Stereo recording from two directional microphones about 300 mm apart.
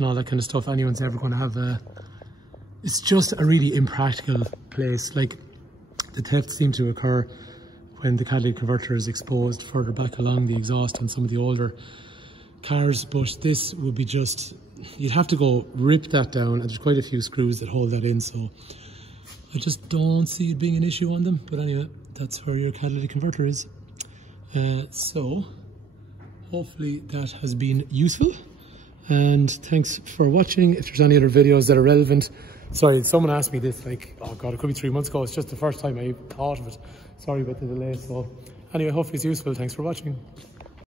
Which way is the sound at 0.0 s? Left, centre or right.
Centre.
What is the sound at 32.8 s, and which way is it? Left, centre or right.
Speech, centre.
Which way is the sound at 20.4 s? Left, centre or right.
Centre.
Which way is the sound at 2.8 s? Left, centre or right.
Centre.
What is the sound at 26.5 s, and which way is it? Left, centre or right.
Speech, centre.